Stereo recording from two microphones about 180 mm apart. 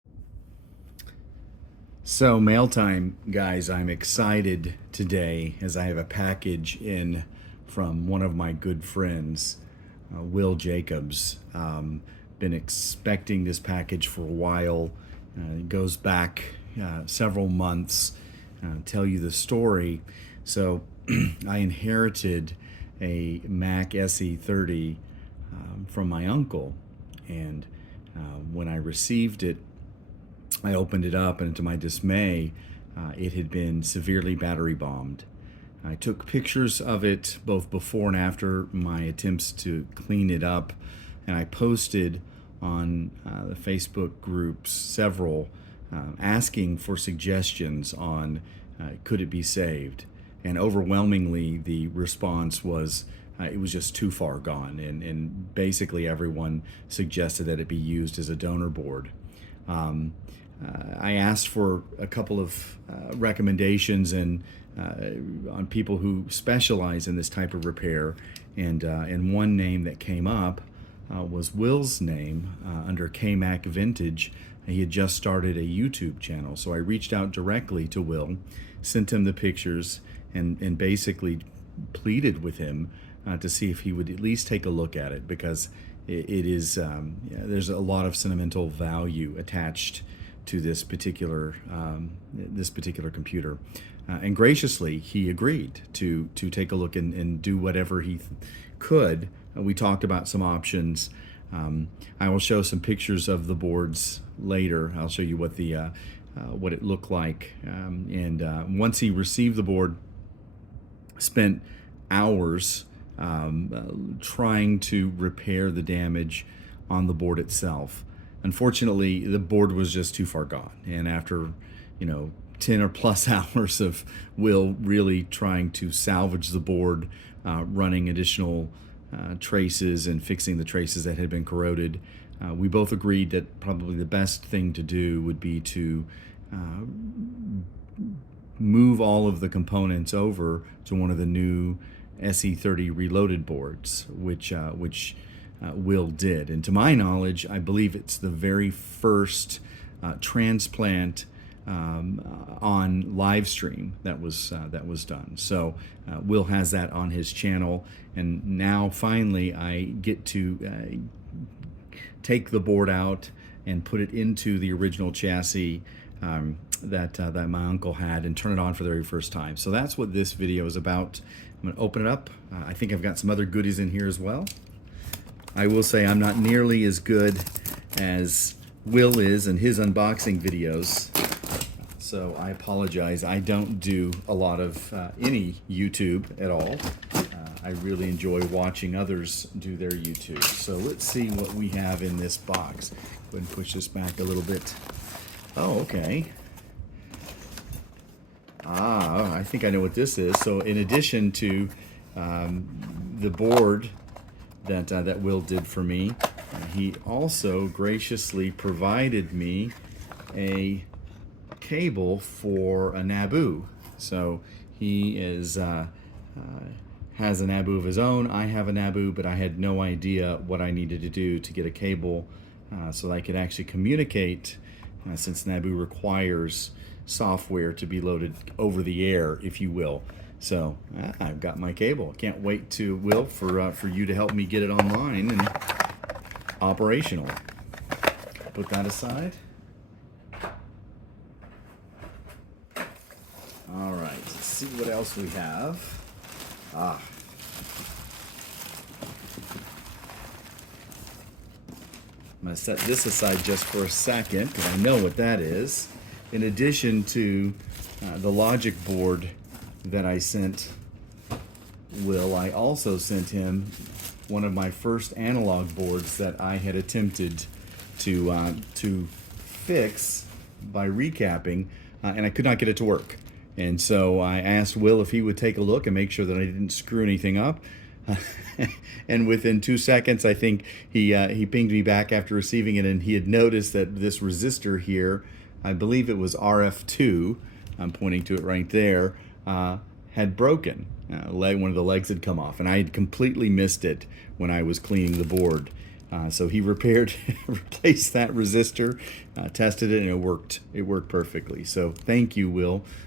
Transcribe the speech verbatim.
So mail time, guys. I'm excited today as I have a package in from one of my good friends, uh, Will Jacobs. Um, been expecting this package for a while. Uh, it goes back uh, several months. Uh, tell you the story. So I inherited a Mac S E thirty um, from my uncle, and uh, when I received it, I opened it up, and to my dismay, uh, it had been severely battery bombed. I took pictures of it both before and after my attempts to clean it up, and I posted on uh, the Facebook groups several uh, asking for suggestions on uh, could it be saved. And overwhelmingly, the response was uh, it was just too far gone, and, and basically everyone suggested that it be used as a donor board. Um, uh, I asked for a couple of uh, recommendations and uh, on people who specialize in this type of repair, and uh, and one name that came up uh, was Will's name uh, under K Mac Vintage. He had just started a YouTube channel, so I reached out directly to Will, sent him the pictures, and, and basically pleaded with him uh, to see if he would at least take a look at it, because it, it is um, yeah, there's a lot of sentimental value attached to this particular um, this particular computer. Uh, and graciously, he agreed to to take a look and, and do whatever he th- could. Uh, we talked about some options. Um, I will show some pictures of the boards later. I'll show you what the uh, uh, what it looked like. Um, and uh, once he received the board, spent hours um, uh, trying to repair the damage on the board itself. Unfortunately, the board was just too far gone, and after, you know, ten or plus hours of Will really trying to salvage the board, uh, running additional uh, traces and fixing the traces that had been corroded, uh, we both agreed that probably the best thing to do would be to uh, move all of the components over to one of the new S E thirty reloaded boards, which uh, which uh, Will did. And to my knowledge, I believe it's the very first uh, transplant um, uh, on live stream that was uh, that was done. So uh, Will has that on his channel, and now finally I get to uh, take the board out and put it into the original chassis um, that, uh, that my uncle had and turn it on for the very first time. So that's what this video is about. I'm going to open it up. Uh, I think I've got some other goodies in here as well. I will say I'm not nearly as good as Will is in his unboxing videos. So I apologize. I don't do a lot of uh, any YouTube at all. Uh, I really enjoy watching others do their YouTube. So let's see what we have in this box. Go ahead and push this back a little bit. Oh, okay. Ah, I think I know what this is. So in addition to um, the board that, uh, that Will did for me, uh, he also graciously provided me a cable for a Naboo. So he is uh, uh, has a Naboo of his own. I have a Naboo, but I had no idea what I needed to do to get a cable uh, so that I could actually communicate, uh, since Naboo requires software to be loaded over the air, if you will. So uh, I've got my cable. Can't wait to, Will, for uh, for you to help me get it online and operational. Put that aside. All right, let's see what else we have. Ah. I'm going to set this aside just for a second because I know what that is. In addition to uh, the logic board that I sent Will, I also sent him one of my first analog boards that I had attempted to, uh, to fix by recapping, uh, and I could not get it to work. And so I asked Will if he would take a look and make sure that I didn't screw anything up. And within two seconds, I think he uh, he pinged me back after receiving it, and he had noticed that this resistor here, I believe it was R F two, I'm pointing to it right there, uh, had broken. Uh, leg, one of the legs had come off, and I had completely missed it when I was cleaning the board. Uh, so he repaired, replaced that resistor, uh, tested it, and it worked. It worked perfectly. So thank you, Will.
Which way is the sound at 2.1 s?
30° right (ahead or behind).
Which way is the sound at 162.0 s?
50° right (ahead or behind).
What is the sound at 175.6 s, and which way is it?
Speech, 55° right (ahead or behind).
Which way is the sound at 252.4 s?
55° right (ahead or behind).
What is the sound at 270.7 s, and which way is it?
Speech, 55° right (ahead or behind).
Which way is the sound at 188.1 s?
60° right (ahead or behind).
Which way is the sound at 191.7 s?
60° right (ahead or behind).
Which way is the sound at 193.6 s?
45° right (ahead or behind).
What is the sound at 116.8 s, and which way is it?
Speech, 50° right (ahead or behind).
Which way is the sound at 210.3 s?
50° right (ahead or behind).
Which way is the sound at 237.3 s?
5° left (ahead or behind).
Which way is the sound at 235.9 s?
10° left (ahead or behind).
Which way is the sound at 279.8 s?
45° right (ahead or behind).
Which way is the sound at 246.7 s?
45° right (ahead or behind).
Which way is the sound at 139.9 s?
45° right (ahead or behind).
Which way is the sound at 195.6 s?
55° right (ahead or behind).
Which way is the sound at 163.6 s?
45° right (ahead or behind).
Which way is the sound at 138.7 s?
40° right (ahead or behind).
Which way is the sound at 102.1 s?
45° right (ahead or behind).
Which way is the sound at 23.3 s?
45° right (ahead or behind).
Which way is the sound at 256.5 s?
50° right (ahead or behind).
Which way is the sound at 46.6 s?
40° right (ahead or behind).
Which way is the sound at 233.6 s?
55° right (ahead or behind).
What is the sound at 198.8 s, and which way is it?
Speech, 55° right (ahead or behind).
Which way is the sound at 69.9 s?
45° right (ahead or behind).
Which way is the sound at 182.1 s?
55° right (ahead or behind).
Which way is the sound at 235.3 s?
10° left (ahead or behind).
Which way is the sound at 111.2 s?
50° right (ahead or behind).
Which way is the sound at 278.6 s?
50° right (ahead or behind).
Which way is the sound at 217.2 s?
50° right (ahead or behind).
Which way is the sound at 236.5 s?
50° right (ahead or behind).